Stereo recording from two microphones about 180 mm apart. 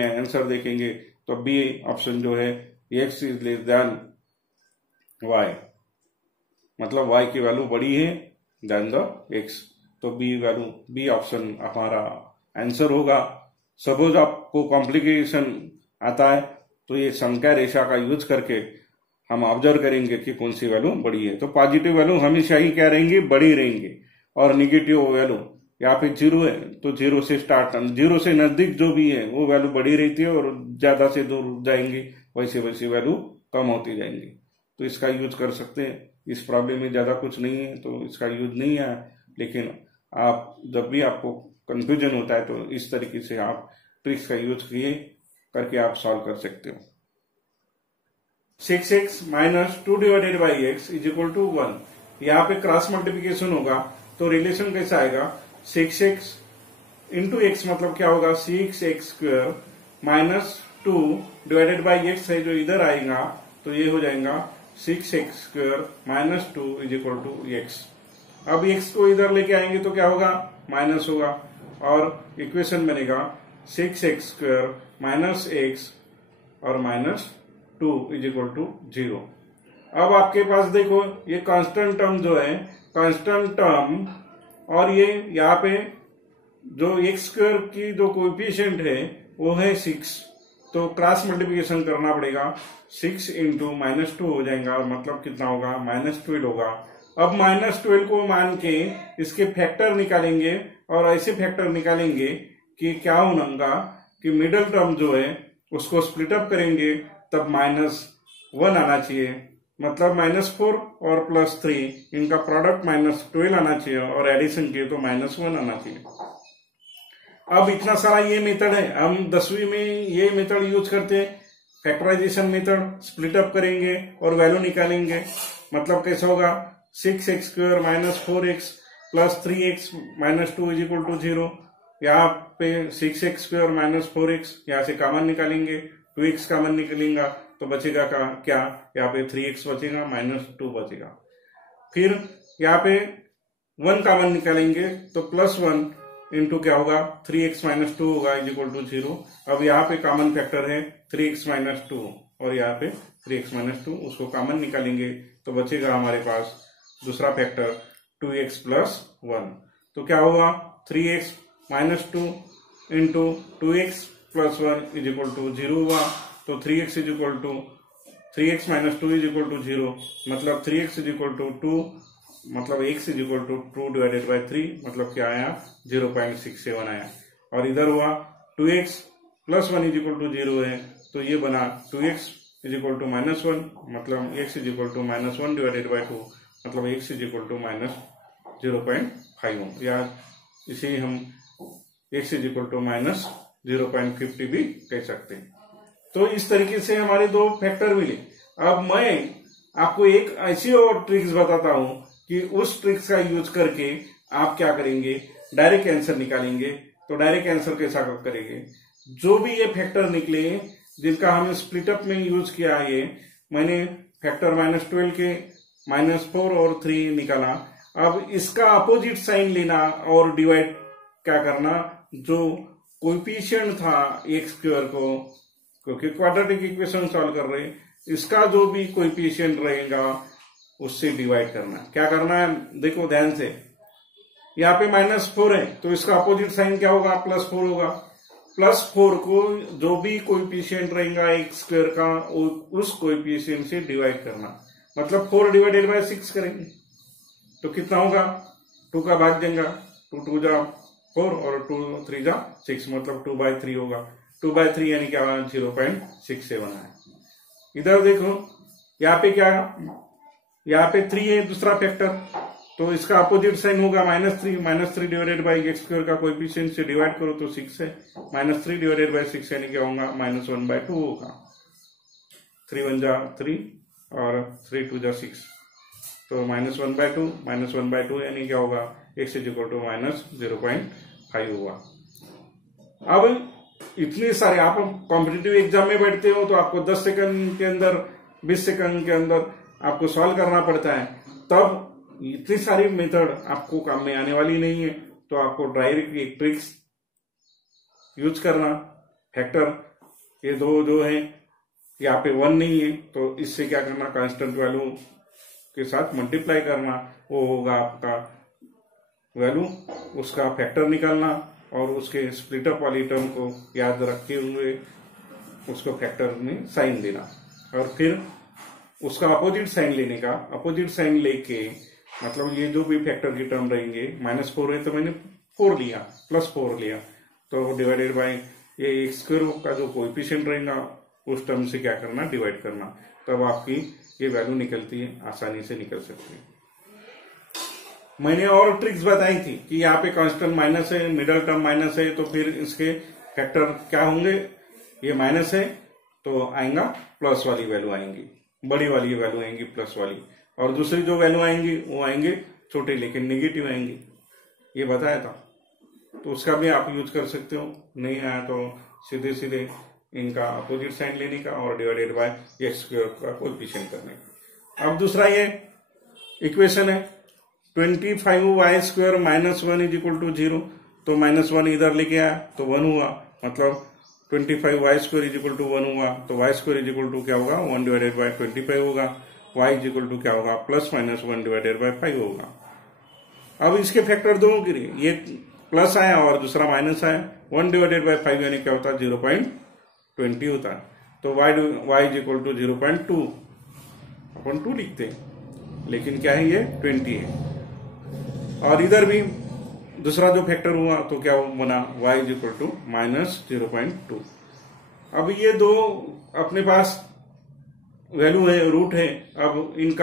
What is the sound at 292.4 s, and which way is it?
Speech, 70° left (ahead or behind).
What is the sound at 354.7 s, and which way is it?
Speech, 65° left (ahead or behind).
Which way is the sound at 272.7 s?
70° left (ahead or behind).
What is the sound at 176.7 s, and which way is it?
Speech, 65° left (ahead or behind).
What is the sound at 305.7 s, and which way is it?
Speech, 70° left (ahead or behind).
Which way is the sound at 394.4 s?
65° left (ahead or behind).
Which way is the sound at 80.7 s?
70° left (ahead or behind).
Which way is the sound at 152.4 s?
65° left (ahead or behind).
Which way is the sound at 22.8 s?
75° left (ahead or behind).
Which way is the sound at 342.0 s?
65° left (ahead or behind).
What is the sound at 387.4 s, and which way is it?
A man's voice, 70° left (ahead or behind).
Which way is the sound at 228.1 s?
65° left (ahead or behind).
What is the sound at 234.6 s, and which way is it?
Speech, 65° left (ahead or behind).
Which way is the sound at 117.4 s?
65° left (ahead or behind).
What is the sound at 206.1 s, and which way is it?
Speech, 65° left (ahead or behind).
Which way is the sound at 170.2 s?
65° left (ahead or behind).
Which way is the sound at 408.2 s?
65° left (ahead or behind).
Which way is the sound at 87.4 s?
65° left (ahead or behind).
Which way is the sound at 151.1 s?
75° left (ahead or behind).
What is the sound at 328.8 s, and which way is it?
A man's voice, 65° left (ahead or behind).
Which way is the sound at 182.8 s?
65° left (ahead or behind).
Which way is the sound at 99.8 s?
70° left (ahead or behind).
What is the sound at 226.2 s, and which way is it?
Speech, 60° left (ahead or behind).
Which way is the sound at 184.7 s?
65° left (ahead or behind).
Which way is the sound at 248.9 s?
65° left (ahead or behind).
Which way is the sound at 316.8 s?
65° left (ahead or behind).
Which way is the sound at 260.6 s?
70° left (ahead or behind).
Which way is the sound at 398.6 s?
60° left (ahead or behind).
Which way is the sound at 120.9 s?
65° left (ahead or behind).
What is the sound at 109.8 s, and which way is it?
Speech, 65° left (ahead or behind).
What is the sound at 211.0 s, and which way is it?
Speech, 70° left (ahead or behind).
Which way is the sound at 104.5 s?
65° left (ahead or behind).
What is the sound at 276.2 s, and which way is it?
Speech, 70° left (ahead or behind).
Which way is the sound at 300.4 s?
65° left (ahead or behind).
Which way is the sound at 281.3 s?
65° left (ahead or behind).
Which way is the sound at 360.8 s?
60° left (ahead or behind).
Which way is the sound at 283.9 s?
70° left (ahead or behind).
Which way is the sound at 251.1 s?
65° left (ahead or behind).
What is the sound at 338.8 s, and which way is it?
A man's voice, 60° left (ahead or behind).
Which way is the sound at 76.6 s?
65° left (ahead or behind).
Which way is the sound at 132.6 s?
70° left (ahead or behind).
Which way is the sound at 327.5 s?
70° left (ahead or behind).